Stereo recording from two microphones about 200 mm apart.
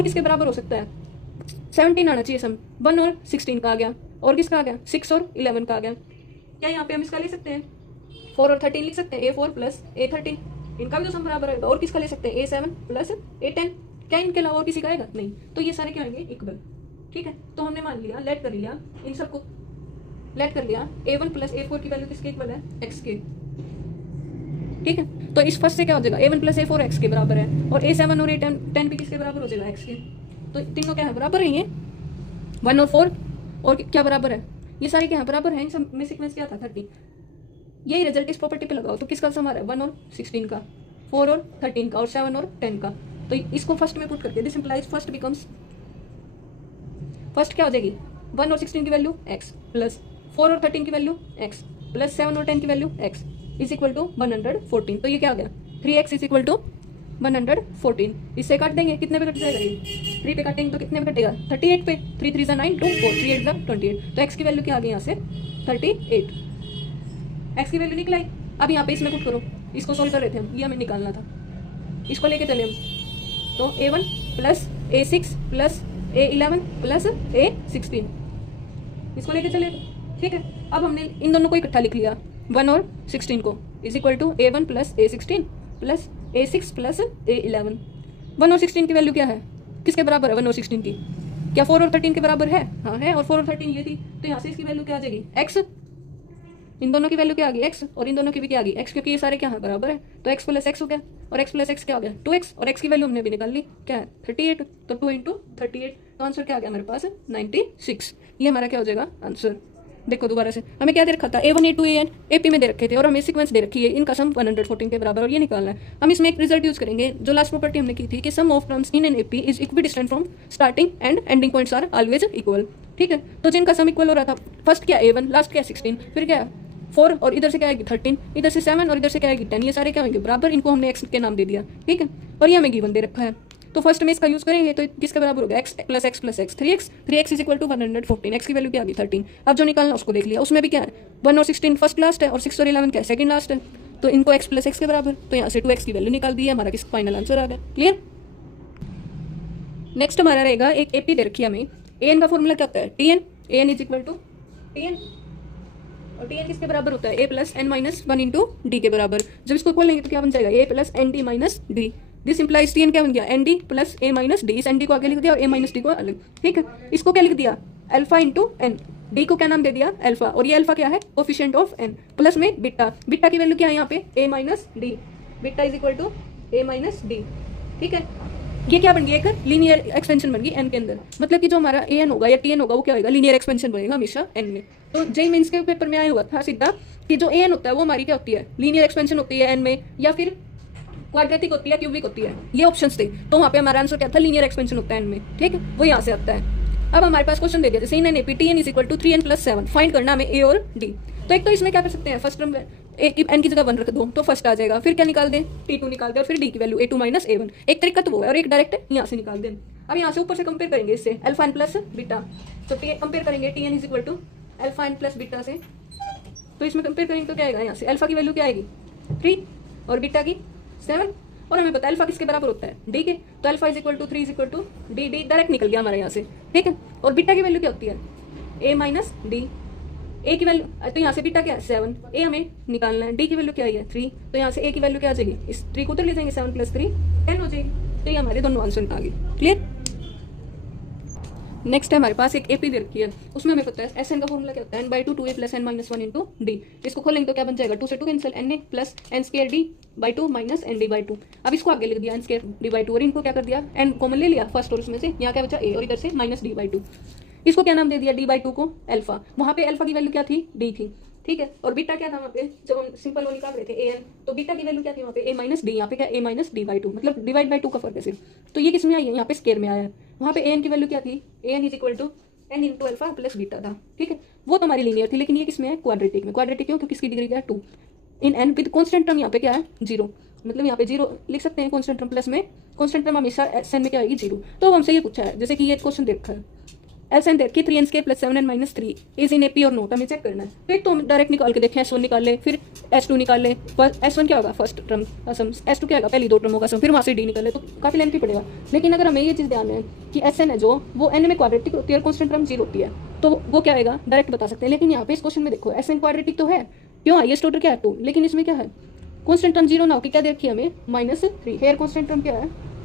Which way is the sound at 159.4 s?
60° left (ahead or behind).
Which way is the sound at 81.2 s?
55° left (ahead or behind).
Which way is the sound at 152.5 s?
40° left (ahead or behind).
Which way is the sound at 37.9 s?
55° left (ahead or behind).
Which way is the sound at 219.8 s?
55° left (ahead or behind).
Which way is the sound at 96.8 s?
50° left (ahead or behind).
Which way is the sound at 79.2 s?
50° left (ahead or behind).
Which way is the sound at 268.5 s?
55° left (ahead or behind).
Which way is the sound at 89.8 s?
55° left (ahead or behind).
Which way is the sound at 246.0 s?
50° left (ahead or behind).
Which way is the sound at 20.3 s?
55° left (ahead or behind).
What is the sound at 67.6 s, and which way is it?
A woman's voice, 55° left (ahead or behind).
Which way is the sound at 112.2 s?
50° left (ahead or behind).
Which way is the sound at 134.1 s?
55° left (ahead or behind).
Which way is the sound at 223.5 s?
55° left (ahead or behind).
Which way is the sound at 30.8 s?
50° left (ahead or behind).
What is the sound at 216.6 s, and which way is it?
A woman's voice, 55° left (ahead or behind).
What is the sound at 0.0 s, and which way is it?
A woman's voice, 55° left (ahead or behind).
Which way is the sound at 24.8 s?
55° left (ahead or behind).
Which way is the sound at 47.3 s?
55° left (ahead or behind).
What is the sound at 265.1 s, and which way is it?
A woman's voice, 55° left (ahead or behind).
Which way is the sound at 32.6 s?
50° left (ahead or behind).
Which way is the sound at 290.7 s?
60° left (ahead or behind).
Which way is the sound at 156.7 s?
55° left (ahead or behind).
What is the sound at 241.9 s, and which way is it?
A woman's voice, 55° left (ahead or behind).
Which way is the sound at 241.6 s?
35° left (ahead or behind).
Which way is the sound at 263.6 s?
50° left (ahead or behind).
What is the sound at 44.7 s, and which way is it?
A woman's voice, 50° left (ahead or behind).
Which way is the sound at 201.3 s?
55° left (ahead or behind).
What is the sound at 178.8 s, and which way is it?
A woman's voice, 60° left (ahead or behind).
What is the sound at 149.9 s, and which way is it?
A woman's voice, 30° left (ahead or behind).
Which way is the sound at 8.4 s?
45° left (ahead or behind).